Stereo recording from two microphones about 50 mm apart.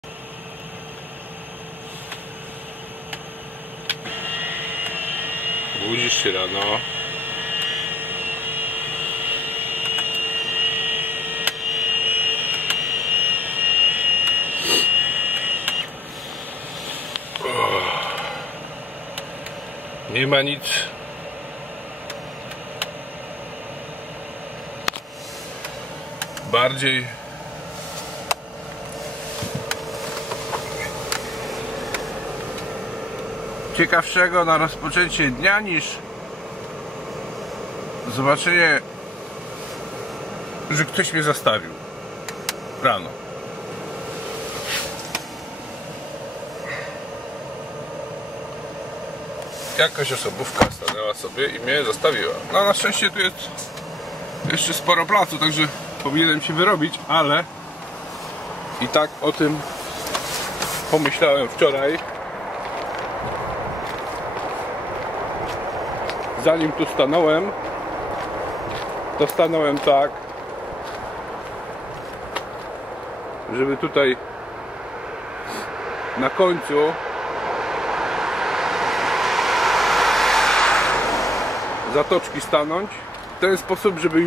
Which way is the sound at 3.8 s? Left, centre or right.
Right.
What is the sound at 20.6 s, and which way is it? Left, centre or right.
Speech, left.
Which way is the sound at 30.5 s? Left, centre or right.
Centre.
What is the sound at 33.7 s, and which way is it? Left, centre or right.
Speech, left.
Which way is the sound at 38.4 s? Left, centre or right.
Left.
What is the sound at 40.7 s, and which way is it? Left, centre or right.
Speech, left.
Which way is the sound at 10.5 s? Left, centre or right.
Right.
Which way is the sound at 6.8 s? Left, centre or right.
Right.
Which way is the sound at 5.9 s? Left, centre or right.
Right.